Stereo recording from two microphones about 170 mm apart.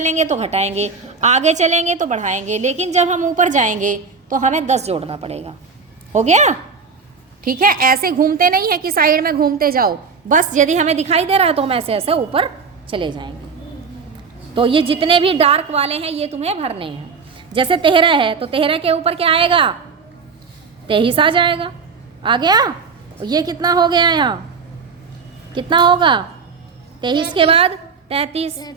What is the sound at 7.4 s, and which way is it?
A woman's voice, 55° right (ahead or behind).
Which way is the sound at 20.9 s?
30° right (ahead or behind).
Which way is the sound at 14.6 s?
30° right (ahead or behind).